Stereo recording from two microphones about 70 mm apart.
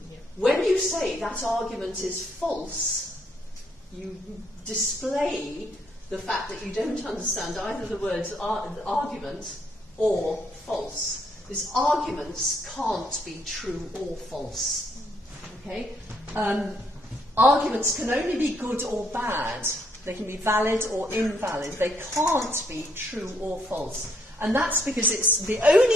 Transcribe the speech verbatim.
Yeah. When you say that argument is false, you display the fact that you don't understand either the words ar argument or false. Because arguments can't be true or false. Okay? Um, arguments can only be good or bad. They can be valid or invalid. They can't be true or false. And that's because it's the only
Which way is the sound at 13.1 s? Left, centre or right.
Centre.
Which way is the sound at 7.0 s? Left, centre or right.
Centre.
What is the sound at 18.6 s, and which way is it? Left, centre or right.
A woman's voice, right.